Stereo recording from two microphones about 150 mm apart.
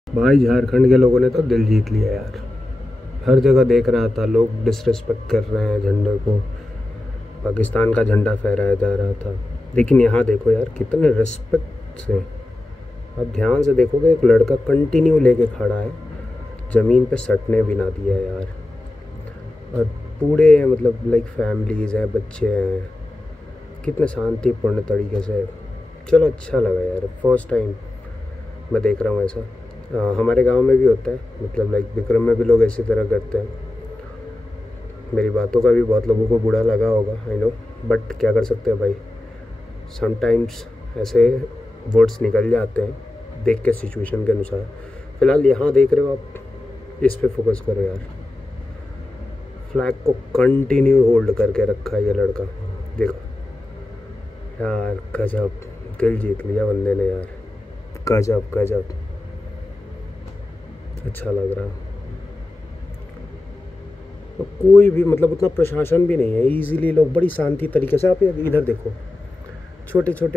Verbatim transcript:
भाई झारखंड के लोगों ने तो दिल जीत लिया यार। हर जगह देख रहा था लोग डिसरिस्पेक्ट कर रहे हैं झंडे को, पाकिस्तान का झंडा फहराया जा रहा था। लेकिन यहाँ देखो यार कितने रिस्पेक्ट से, अब ध्यान से देखोगे एक लड़का कंटिन्यू लेके खड़ा है, ज़मीन पे सटने भी ना दिया यार। और पूरे मतलब लाइक फैमिलीज़ हैं, बच्चे हैं, कितने शांतिपूर्ण तरीके से। चलो अच्छा लगा यार, फर्स्ट टाइम मैं देख रहा हूँ ऐसा। आ, हमारे गांव में भी होता है, मतलब लाइक विक्रम में भी लोग इसी तरह करते हैं। मेरी बातों का भी बहुत लोगों को बुरा लगा होगा, आई नो, बट क्या कर सकते हैं भाई, समटाइम्स ऐसे वर्ड्स निकल जाते हैं देख के सिचुएशन के अनुसार। फ़िलहाल यहाँ देख रहे हो आप, इस पे फोकस करो यार। फ्लैग को कंटिन्यू होल्ड करके रखा है ये लड़का, देखो यार, गजब, दिल जीत लिया बंदे ने यार, गजब गजब, अच्छा लग रहा। तो कोई भी मतलब उतना प्रशासन भी नहीं है, इजीली लोग बड़ी शांति तरीके से, आप इधर देखो छोटे छोटे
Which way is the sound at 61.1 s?
10° left (ahead or behind).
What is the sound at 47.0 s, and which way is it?
A man's voice, 10° left (ahead or behind).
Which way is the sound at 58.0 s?
20° left (ahead or behind).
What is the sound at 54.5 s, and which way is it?
A man's voice, 5° left (ahead or behind).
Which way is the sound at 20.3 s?
5° left (ahead or behind).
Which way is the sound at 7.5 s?
10° left (ahead or behind).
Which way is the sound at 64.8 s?
15° left (ahead or behind).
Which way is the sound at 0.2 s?
Centre (ahead or behind).